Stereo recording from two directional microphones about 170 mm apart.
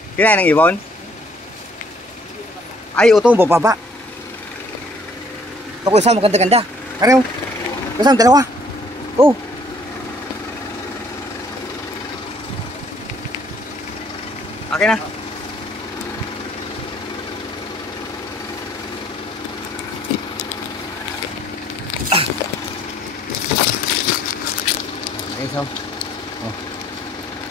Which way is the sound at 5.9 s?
40° right (ahead or behind).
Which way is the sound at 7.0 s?
25° right (ahead or behind).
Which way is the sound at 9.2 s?
35° right (ahead or behind).